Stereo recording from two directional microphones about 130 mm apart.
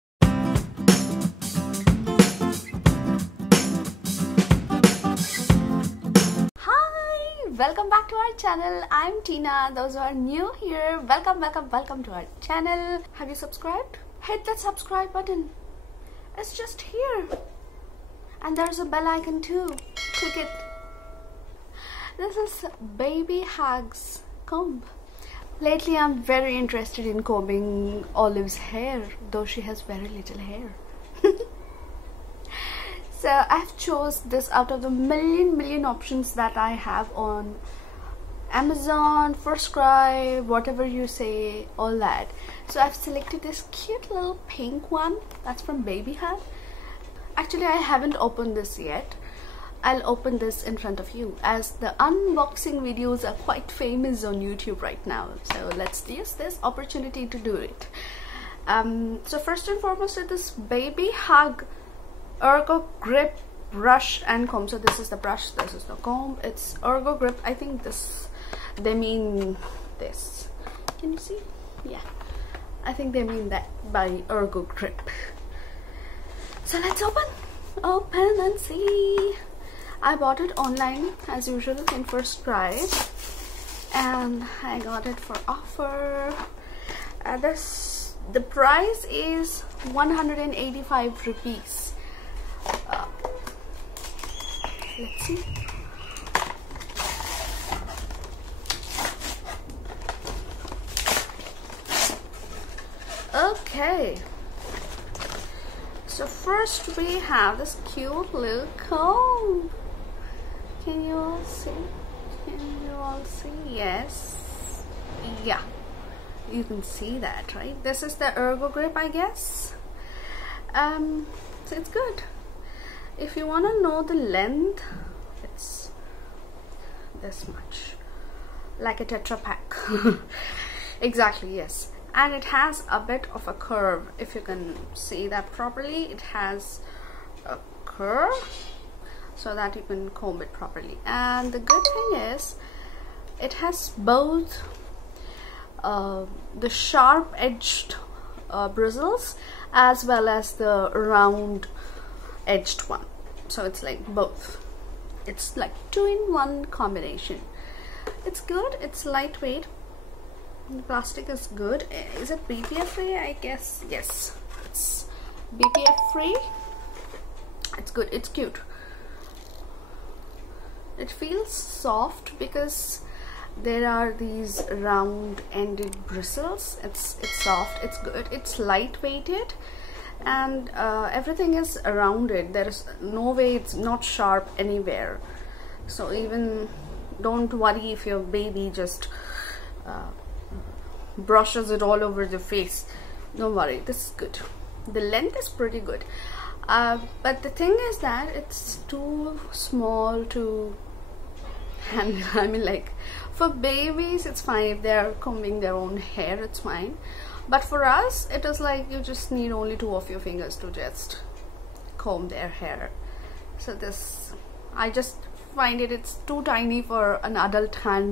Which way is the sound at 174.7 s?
20° left (ahead or behind).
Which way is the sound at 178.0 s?
25° left (ahead or behind).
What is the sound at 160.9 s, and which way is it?
A woman's voice, 20° left (ahead or behind).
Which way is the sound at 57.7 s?
15° left (ahead or behind).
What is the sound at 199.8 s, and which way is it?
A woman's voice, 20° left (ahead or behind).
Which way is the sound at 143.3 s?
25° left (ahead or behind).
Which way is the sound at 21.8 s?
25° left (ahead or behind).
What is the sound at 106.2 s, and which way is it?
A woman's voice, 20° left (ahead or behind).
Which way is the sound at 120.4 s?
25° left (ahead or behind).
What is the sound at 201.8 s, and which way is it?
A woman's voice, 20° left (ahead or behind).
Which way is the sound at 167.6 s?
25° left (ahead or behind).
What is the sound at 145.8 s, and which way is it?
A woman's voice, 30° left (ahead or behind).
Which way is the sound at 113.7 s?
20° left (ahead or behind).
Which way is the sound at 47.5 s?
15° left (ahead or behind).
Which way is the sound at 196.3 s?
20° left (ahead or behind).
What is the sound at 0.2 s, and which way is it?
Music, centre (ahead or behind).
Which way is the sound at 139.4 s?
25° left (ahead or behind).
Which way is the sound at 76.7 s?
15° left (ahead or behind).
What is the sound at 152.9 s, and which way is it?
A woman's voice, 25° left (ahead or behind).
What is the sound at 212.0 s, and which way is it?
A woman's voice, 25° left (ahead or behind).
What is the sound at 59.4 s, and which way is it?
A woman's voice, 10° left (ahead or behind).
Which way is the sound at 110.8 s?
25° left (ahead or behind).